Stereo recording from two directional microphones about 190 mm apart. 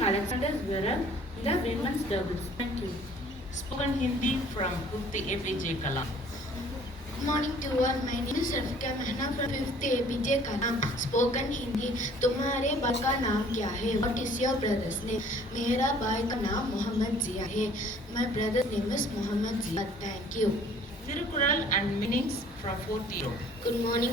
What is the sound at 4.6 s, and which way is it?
A woman's voice, 25° left (ahead or behind).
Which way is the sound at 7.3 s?
40° left (ahead or behind).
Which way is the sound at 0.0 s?
35° left (ahead or behind).